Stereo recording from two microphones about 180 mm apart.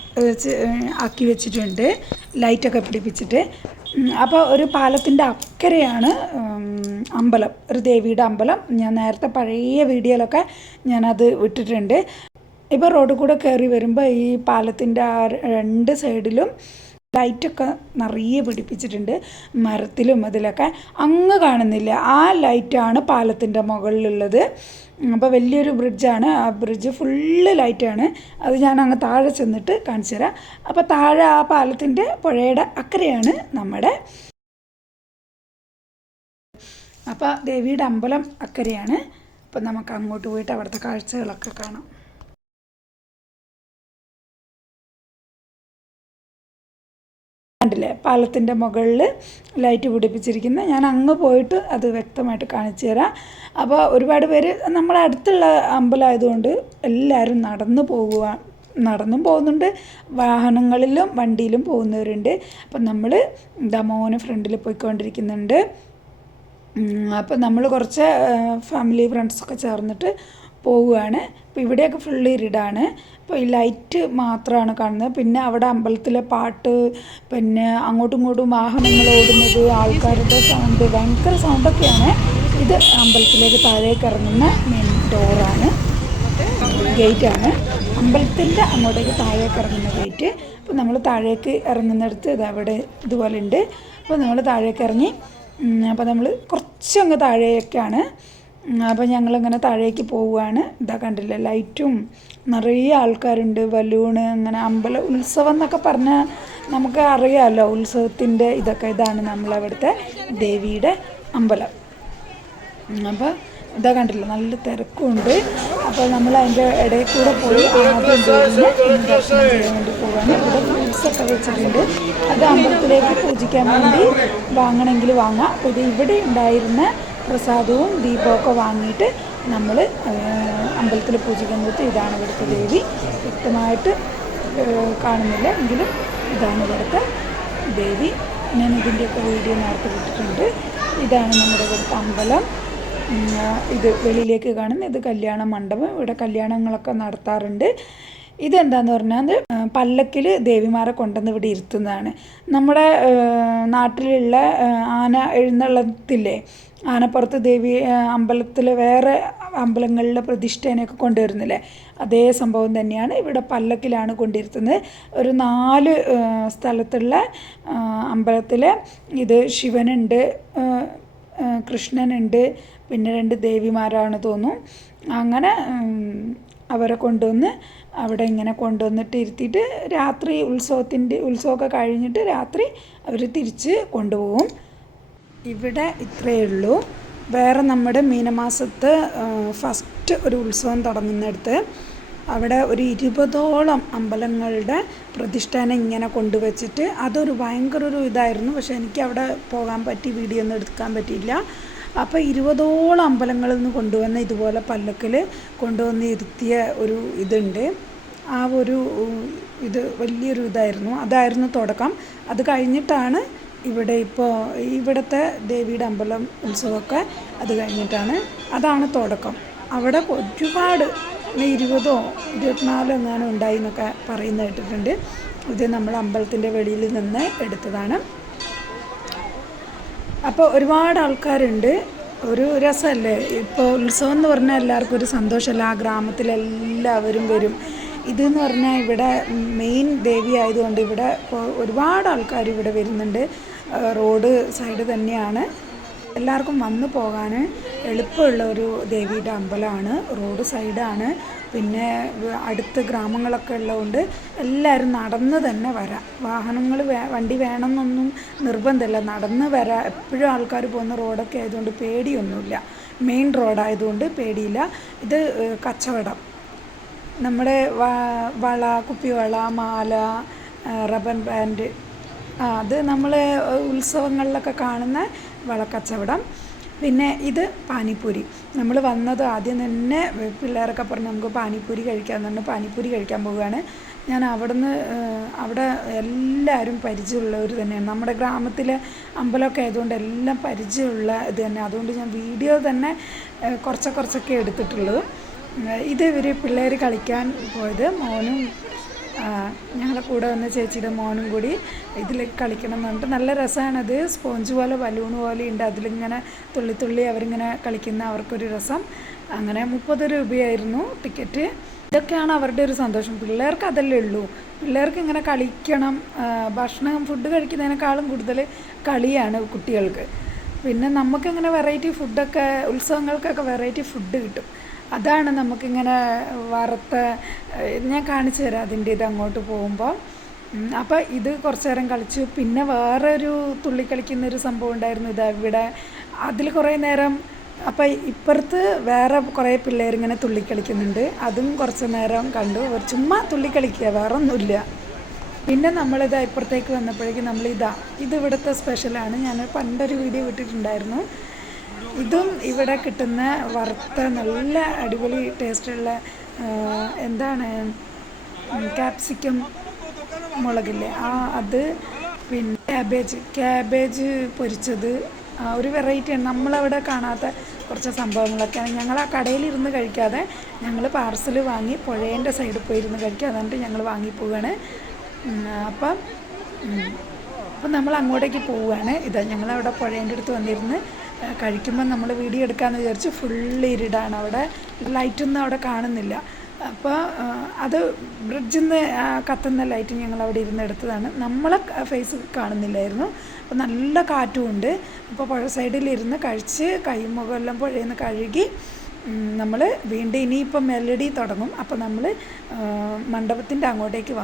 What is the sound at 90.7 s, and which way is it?
A woman's voice, centre (ahead or behind).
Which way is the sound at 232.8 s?
5° right (ahead or behind).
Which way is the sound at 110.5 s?
Centre (ahead or behind).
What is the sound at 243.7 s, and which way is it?
Speech, 5° right (ahead or behind).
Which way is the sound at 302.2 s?
Centre (ahead or behind).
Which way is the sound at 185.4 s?
Centre (ahead or behind).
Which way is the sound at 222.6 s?
Centre (ahead or behind).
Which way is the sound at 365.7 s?
5° right (ahead or behind).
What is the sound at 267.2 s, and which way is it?
Speech, centre (ahead or behind).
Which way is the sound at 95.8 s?
Centre (ahead or behind).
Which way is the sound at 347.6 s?
Centre (ahead or behind).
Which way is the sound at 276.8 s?
Centre (ahead or behind).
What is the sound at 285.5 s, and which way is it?
A woman's voice, 5° right (ahead or behind).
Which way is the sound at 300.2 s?
5° right (ahead or behind).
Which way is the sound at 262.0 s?
5° right (ahead or behind).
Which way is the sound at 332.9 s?
5° right (ahead or behind).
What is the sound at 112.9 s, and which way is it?
A woman's voice, centre (ahead or behind).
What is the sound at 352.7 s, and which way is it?
Speech, 5° right (ahead or behind).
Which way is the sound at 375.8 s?
Centre (ahead or behind).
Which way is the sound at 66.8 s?
Centre (ahead or behind).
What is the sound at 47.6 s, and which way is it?
A woman's voice, centre (ahead or behind).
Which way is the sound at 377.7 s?
Centre (ahead or behind).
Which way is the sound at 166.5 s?
5° right (ahead or behind).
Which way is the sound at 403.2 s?
Centre (ahead or behind).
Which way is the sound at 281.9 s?
Centre (ahead or behind).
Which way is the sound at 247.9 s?
40° right (ahead or behind).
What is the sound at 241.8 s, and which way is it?
Speech, centre (ahead or behind).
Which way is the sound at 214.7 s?
Centre (ahead or behind).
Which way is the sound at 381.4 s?
Centre (ahead or behind).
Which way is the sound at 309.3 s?
5° right (ahead or behind).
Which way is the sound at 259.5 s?
5° right (ahead or behind).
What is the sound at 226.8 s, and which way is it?
Speech, 5° right (ahead or behind).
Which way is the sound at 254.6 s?
5° right (ahead or behind).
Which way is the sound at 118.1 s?
20° right (ahead or behind).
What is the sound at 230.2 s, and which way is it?
Speech, centre (ahead or behind).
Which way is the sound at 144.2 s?
Centre (ahead or behind).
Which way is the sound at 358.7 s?
5° right (ahead or behind).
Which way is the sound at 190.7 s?
Centre (ahead or behind).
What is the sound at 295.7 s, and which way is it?
A woman's voice, 5° right (ahead or behind).